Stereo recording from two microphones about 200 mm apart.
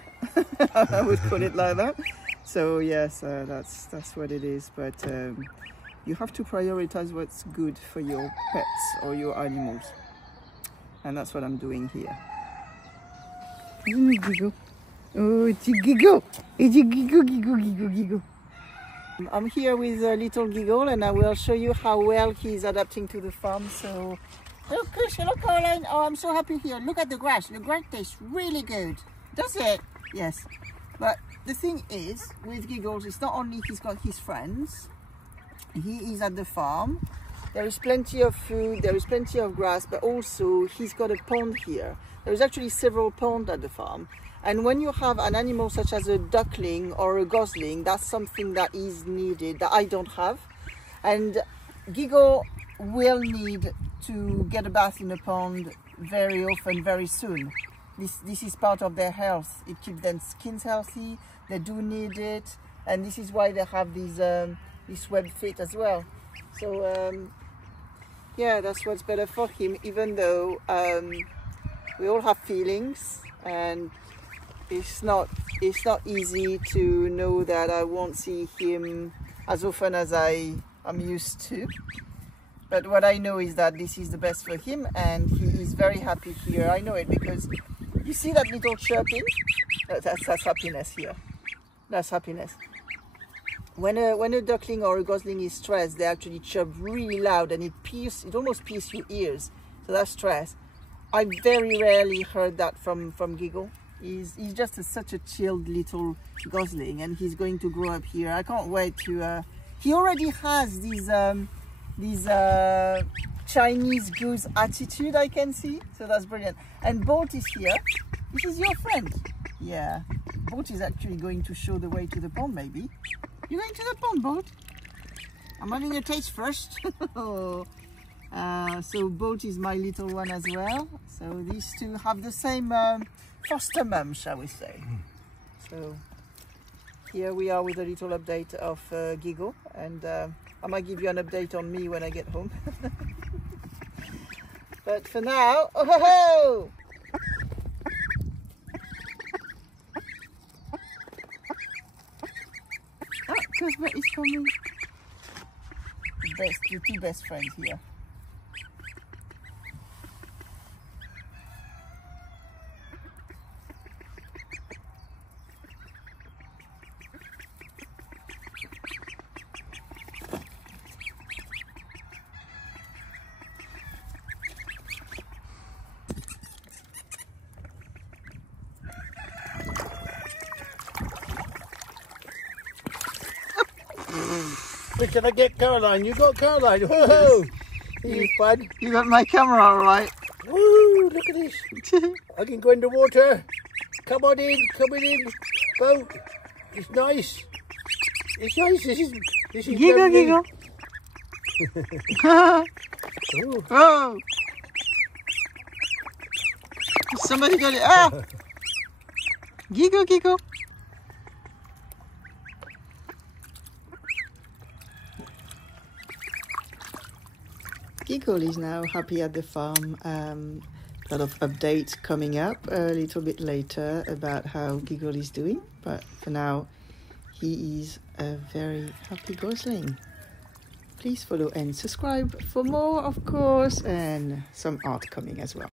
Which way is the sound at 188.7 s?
Centre (ahead or behind).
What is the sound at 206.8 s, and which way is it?
Speech, centre (ahead or behind).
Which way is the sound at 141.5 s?
5° right (ahead or behind).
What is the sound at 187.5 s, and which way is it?
Fowl, centre (ahead or behind).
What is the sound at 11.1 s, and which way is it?
Speech, centre (ahead or behind).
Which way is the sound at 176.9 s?
55° left (ahead or behind).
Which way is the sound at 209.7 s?
Centre (ahead or behind).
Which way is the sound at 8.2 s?
25° left (ahead or behind).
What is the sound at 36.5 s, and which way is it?
Speech, centre (ahead or behind).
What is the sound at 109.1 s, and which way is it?
Speech, 15° left (ahead or behind).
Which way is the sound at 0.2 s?
Centre (ahead or behind).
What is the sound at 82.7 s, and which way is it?
Speech, 5° left (ahead or behind).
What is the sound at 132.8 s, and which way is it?
Speech, centre (ahead or behind).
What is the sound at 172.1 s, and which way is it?
Chicken, 25° left (ahead or behind).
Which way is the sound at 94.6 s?
Centre (ahead or behind).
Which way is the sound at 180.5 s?
5° right (ahead or behind).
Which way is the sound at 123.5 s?
Centre (ahead or behind).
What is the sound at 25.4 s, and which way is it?
Speech, centre (ahead or behind).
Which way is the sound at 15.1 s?
Centre (ahead or behind).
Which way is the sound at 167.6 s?
Centre (ahead or behind).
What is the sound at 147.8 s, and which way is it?
Goose, 40° right (ahead or behind).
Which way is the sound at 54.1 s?
15° left (ahead or behind).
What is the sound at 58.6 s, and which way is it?
Speech, 15° left (ahead or behind).